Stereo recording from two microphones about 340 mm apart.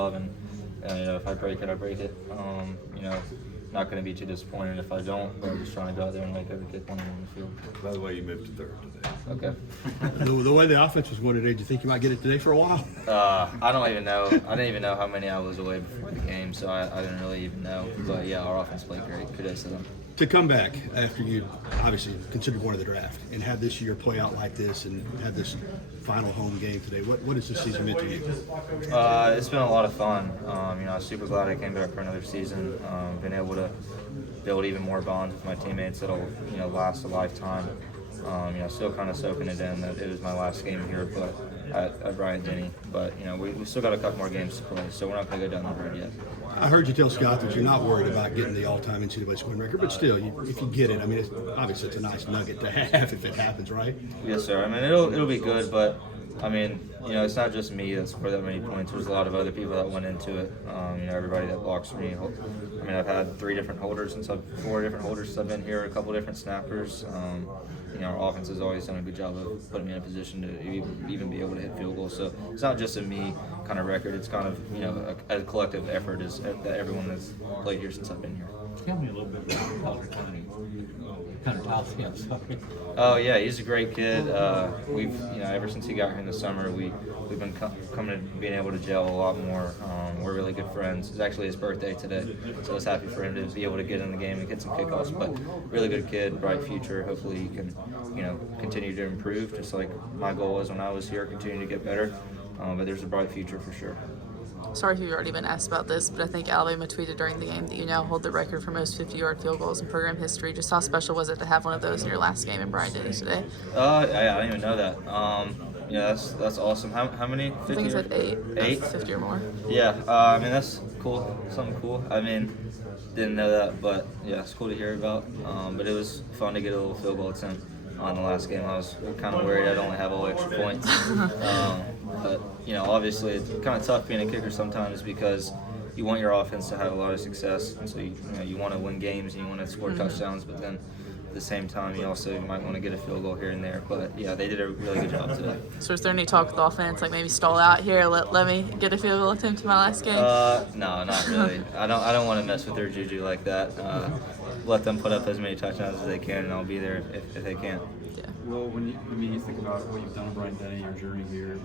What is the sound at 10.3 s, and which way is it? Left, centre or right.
Speech, left.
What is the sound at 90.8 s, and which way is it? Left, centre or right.
Speech, centre.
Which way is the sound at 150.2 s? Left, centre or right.
Centre.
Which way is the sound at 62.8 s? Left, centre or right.
Centre.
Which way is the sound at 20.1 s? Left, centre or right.
Left.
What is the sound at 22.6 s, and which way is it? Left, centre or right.
Speech, left.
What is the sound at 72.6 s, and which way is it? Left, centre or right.
Speech, centre.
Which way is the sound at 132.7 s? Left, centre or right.
Centre.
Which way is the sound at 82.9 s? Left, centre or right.
Centre.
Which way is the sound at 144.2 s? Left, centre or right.
Centre.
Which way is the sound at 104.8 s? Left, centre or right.
Centre.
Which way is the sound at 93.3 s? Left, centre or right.
Centre.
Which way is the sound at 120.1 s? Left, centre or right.
Centre.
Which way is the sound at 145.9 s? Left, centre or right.
Centre.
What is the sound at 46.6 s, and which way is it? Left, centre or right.
A man's voice, left.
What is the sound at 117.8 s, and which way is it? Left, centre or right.
A man's voice, centre.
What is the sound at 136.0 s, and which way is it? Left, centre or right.
Speech, centre.